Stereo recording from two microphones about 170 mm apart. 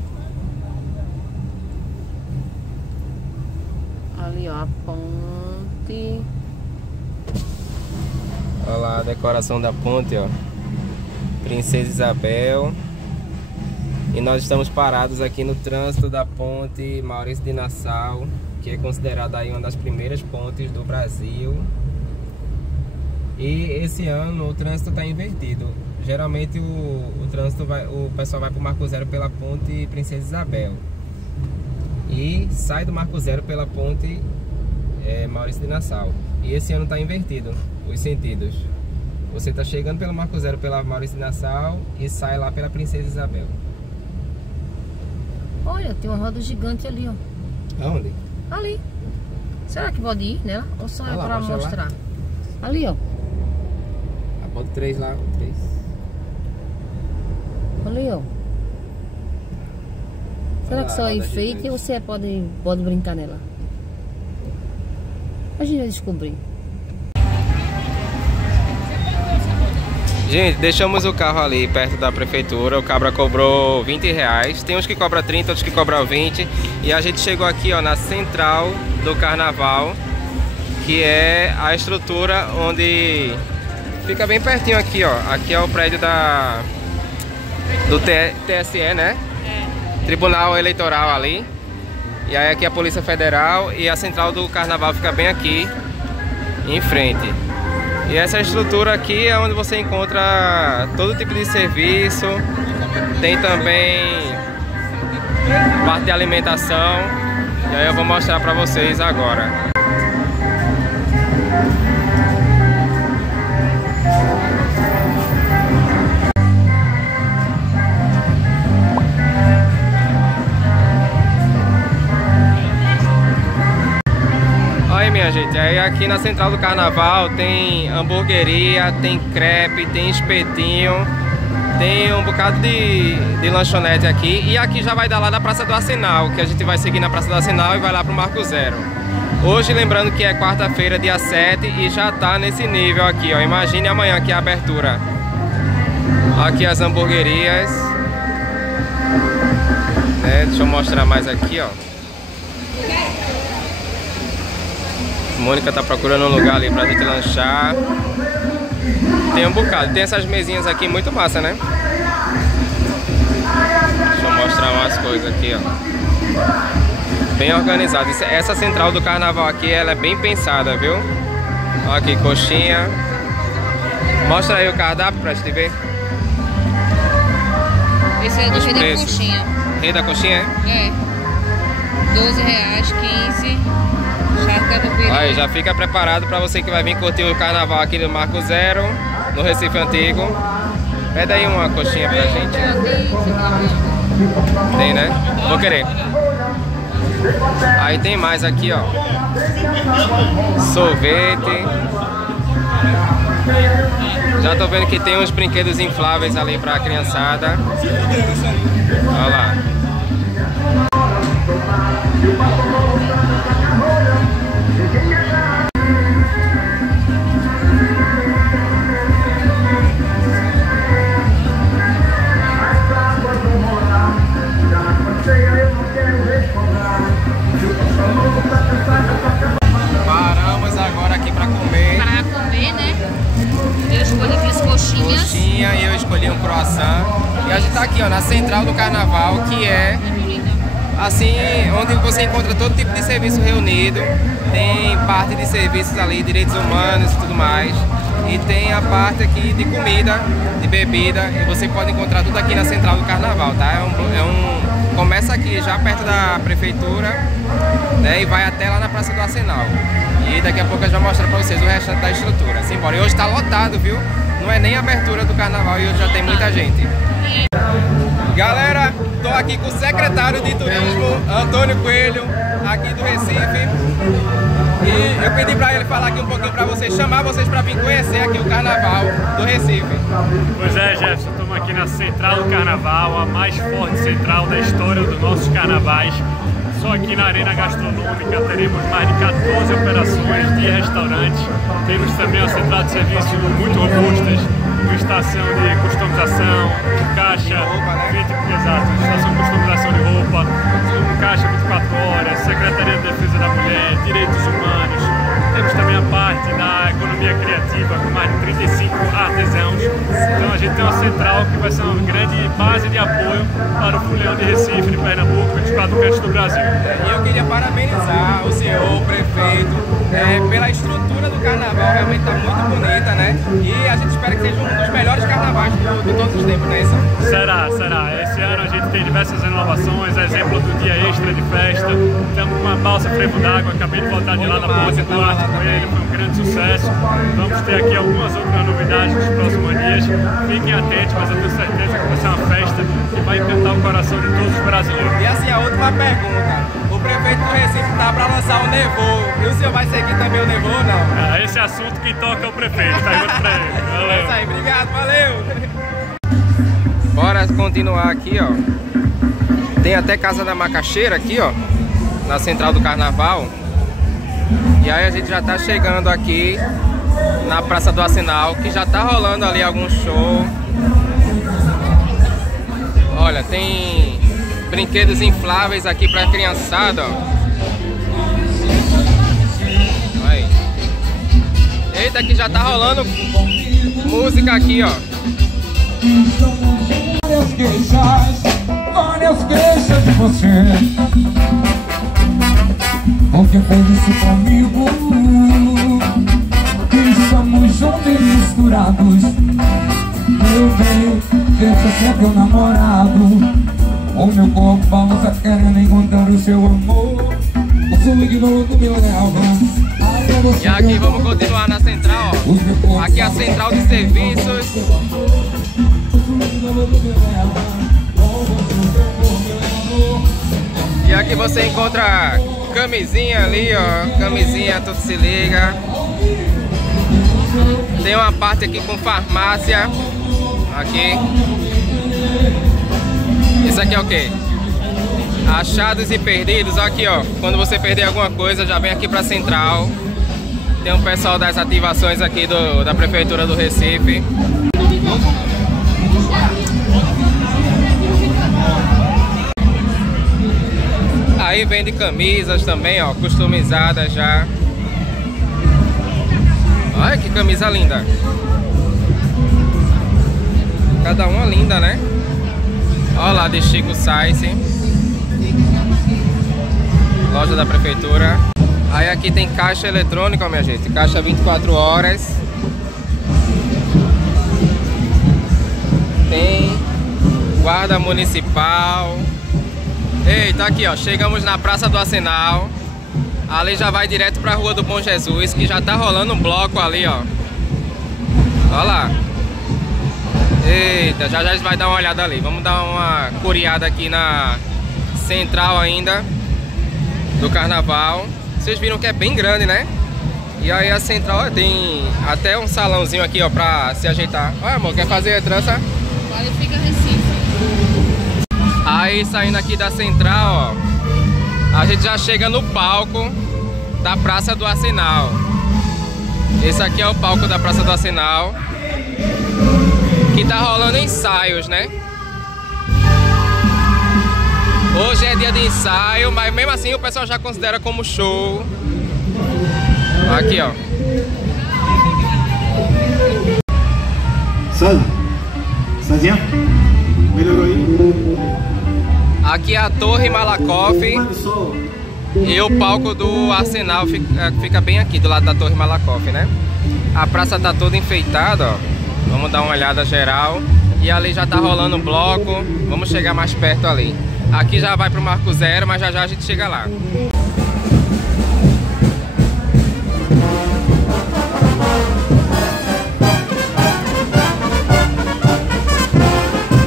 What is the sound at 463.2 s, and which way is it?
Speech, 5° right (ahead or behind).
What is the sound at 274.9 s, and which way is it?
Speech, 10° left (ahead or behind).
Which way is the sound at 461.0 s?
5° right (ahead or behind).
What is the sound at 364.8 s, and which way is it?
Speech, 10° right (ahead or behind).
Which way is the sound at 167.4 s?
10° right (ahead or behind).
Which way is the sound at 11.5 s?
45° right (ahead or behind).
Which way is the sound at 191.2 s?
10° right (ahead or behind).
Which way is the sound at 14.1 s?
45° right (ahead or behind).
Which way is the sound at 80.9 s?
10° right (ahead or behind).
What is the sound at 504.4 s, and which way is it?
Speech, 20° right (ahead or behind).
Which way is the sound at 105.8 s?
10° right (ahead or behind).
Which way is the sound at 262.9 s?
Centre (ahead or behind).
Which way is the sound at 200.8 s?
10° right (ahead or behind).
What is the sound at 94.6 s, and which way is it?
Speech, 5° right (ahead or behind).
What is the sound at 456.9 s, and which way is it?
Speech, 5° right (ahead or behind).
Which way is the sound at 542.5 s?
Centre (ahead or behind).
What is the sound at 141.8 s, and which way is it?
Speech, 10° right (ahead or behind).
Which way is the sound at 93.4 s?
5° right (ahead or behind).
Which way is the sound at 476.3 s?
30° right (ahead or behind).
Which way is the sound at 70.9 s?
5° left (ahead or behind).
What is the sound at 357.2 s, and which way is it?
Speech, centre (ahead or behind).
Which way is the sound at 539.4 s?
Centre (ahead or behind).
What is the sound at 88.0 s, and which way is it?
Speech, 15° right (ahead or behind).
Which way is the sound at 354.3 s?
15° left (ahead or behind).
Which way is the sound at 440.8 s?
10° right (ahead or behind).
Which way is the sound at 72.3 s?
5° right (ahead or behind).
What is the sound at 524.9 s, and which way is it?
Speech, 5° left (ahead or behind).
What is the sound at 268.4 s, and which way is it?
Speech, 5° right (ahead or behind).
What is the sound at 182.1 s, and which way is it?
Speech, 60° right (ahead or behind).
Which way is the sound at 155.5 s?
5° right (ahead or behind).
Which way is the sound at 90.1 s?
15° right (ahead or behind).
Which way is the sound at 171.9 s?
5° right (ahead or behind).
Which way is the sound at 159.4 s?
5° right (ahead or behind).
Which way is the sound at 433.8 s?
Centre (ahead or behind).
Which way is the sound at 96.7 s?
5° right (ahead or behind).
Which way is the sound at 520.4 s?
10° right (ahead or behind).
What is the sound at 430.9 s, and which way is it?
Speech, 5° right (ahead or behind).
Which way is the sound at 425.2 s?
5° right (ahead or behind).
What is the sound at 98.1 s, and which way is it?
Speech, 15° right (ahead or behind).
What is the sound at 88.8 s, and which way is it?
Speech, 25° right (ahead or behind).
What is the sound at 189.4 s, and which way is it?
Speech, 5° right (ahead or behind).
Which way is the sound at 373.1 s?
Centre (ahead or behind).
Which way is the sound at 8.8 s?
45° right (ahead or behind).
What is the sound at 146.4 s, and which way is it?
Speech, 5° right (ahead or behind).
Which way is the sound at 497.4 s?
10° right (ahead or behind).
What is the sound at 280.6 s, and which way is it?
Speech, 15° right (ahead or behind).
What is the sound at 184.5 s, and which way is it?
Speech, 75° right (ahead or behind).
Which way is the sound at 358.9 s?
15° right (ahead or behind).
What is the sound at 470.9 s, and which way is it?
Speech, 25° right (ahead or behind).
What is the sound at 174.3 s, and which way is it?
Speech, 10° right (ahead or behind).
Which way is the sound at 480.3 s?
Centre (ahead or behind).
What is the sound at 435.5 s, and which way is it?
Speech, 5° right (ahead or behind).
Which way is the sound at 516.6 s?
10° right (ahead or behind).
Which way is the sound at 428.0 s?
5° right (ahead or behind).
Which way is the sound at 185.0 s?
5° right (ahead or behind).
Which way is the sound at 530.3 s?
5° right (ahead or behind).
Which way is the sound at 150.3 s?
5° right (ahead or behind).